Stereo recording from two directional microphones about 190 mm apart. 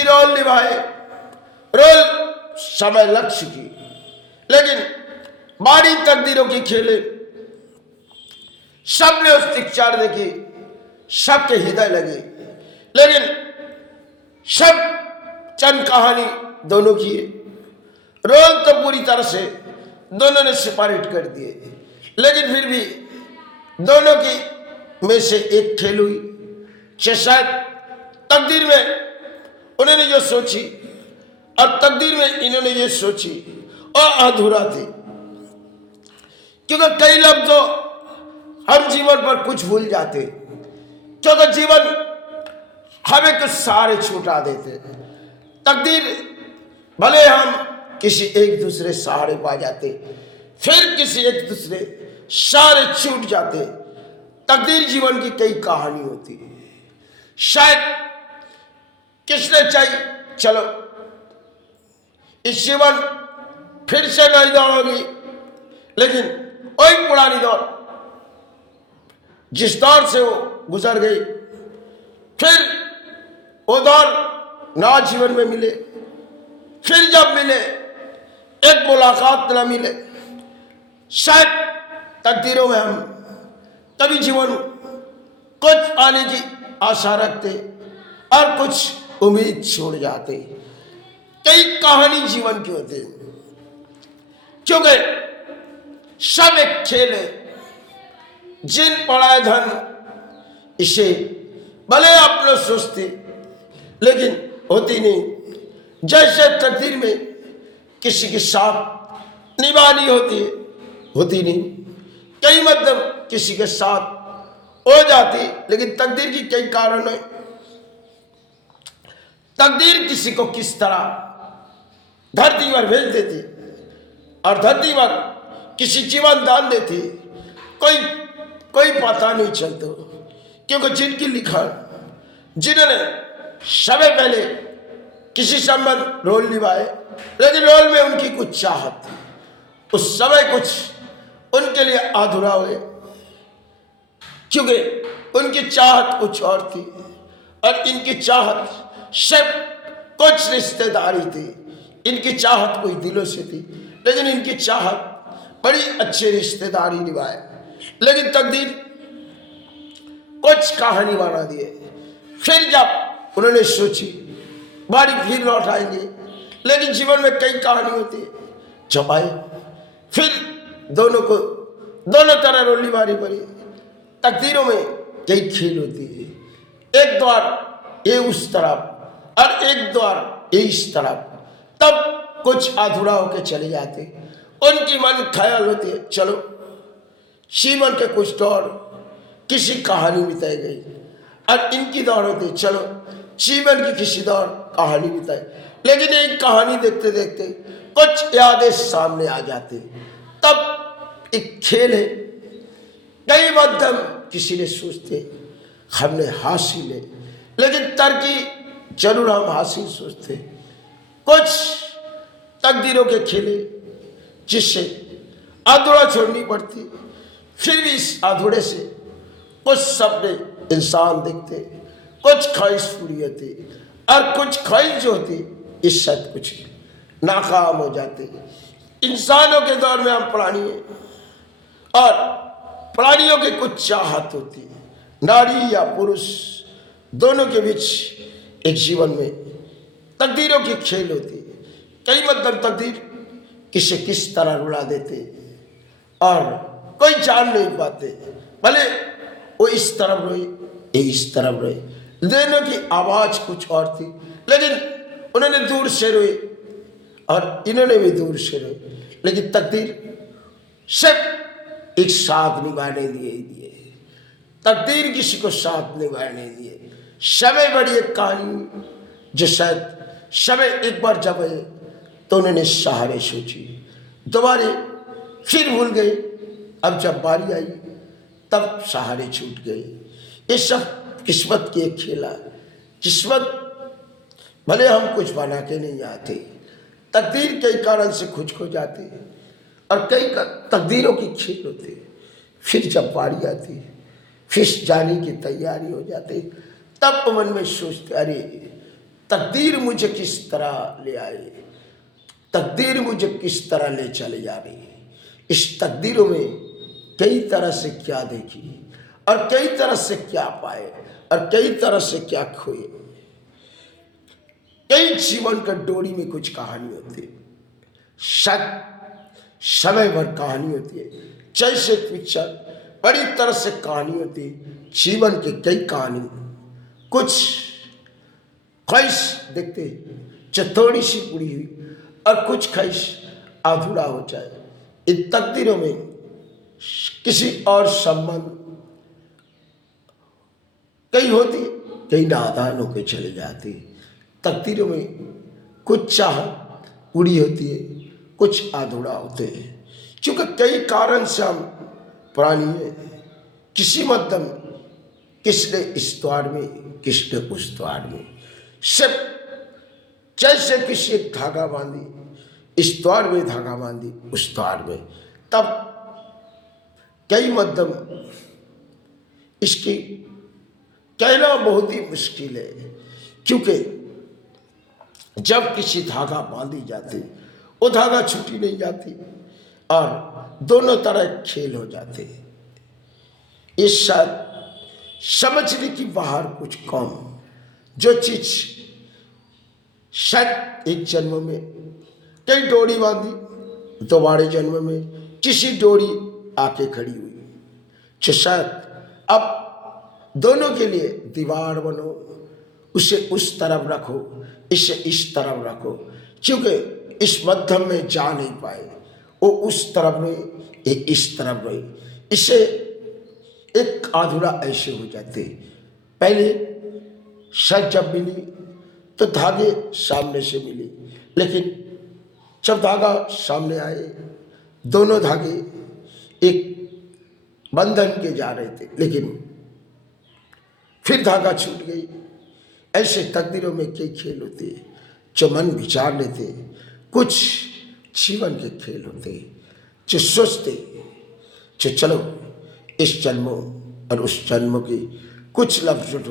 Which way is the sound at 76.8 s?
20° left (ahead or behind).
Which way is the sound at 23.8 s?
20° left (ahead or behind).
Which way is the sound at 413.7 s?
15° left (ahead or behind).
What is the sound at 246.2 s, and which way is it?
A man's voice, 20° left (ahead or behind).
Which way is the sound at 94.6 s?
20° left (ahead or behind).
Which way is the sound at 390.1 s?
20° left (ahead or behind).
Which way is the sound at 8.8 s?
20° left (ahead or behind).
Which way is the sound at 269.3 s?
15° left (ahead or behind).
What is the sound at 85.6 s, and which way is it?
A man's voice, 20° left (ahead or behind).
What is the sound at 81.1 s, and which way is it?
A man's voice, 20° left (ahead or behind).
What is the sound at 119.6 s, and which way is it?
A man's voice, 20° left (ahead or behind).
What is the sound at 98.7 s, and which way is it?
A man's voice, 20° left (ahead or behind).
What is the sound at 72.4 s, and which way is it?
A man's voice, 20° left (ahead or behind).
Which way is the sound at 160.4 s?
20° left (ahead or behind).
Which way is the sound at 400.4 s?
20° left (ahead or behind).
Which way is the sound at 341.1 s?
20° left (ahead or behind).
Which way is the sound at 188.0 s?
20° left (ahead or behind).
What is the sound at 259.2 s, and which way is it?
A man's voice, 20° left (ahead or behind).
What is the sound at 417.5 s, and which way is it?
A man's voice, 15° left (ahead or behind).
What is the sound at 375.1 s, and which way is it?
A man's voice, 20° left (ahead or behind).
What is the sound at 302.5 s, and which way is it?
Speech, 15° left (ahead or behind).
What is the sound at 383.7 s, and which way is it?
A man's voice, 20° left (ahead or behind).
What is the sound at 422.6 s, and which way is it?
A man's voice, 15° left (ahead or behind).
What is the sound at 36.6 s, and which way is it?
A man's voice, 20° left (ahead or behind).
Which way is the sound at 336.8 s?
20° left (ahead or behind).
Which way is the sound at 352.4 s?
20° left (ahead or behind).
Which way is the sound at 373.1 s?
20° left (ahead or behind).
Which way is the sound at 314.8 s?
20° left (ahead or behind).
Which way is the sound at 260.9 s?
20° left (ahead or behind).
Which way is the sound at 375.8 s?
20° left (ahead or behind).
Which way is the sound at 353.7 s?
20° left (ahead or behind).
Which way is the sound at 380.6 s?
20° left (ahead or behind).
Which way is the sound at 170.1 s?
20° left (ahead or behind).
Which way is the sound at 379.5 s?
20° left (ahead or behind).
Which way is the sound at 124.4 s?
20° left (ahead or behind).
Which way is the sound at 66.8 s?
20° left (ahead or behind).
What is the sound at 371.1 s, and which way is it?
A man's voice, 20° left (ahead or behind).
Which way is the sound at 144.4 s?
25° left (ahead or behind).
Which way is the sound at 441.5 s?
15° left (ahead or behind).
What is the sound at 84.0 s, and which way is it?
A man's voice, 20° left (ahead or behind).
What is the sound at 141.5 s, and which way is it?
A man's voice, 20° left (ahead or behind).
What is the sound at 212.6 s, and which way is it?
A man's voice, 25° left (ahead or behind).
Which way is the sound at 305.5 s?
15° left (ahead or behind).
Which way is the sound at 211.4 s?
20° left (ahead or behind).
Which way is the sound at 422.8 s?
15° left (ahead or behind).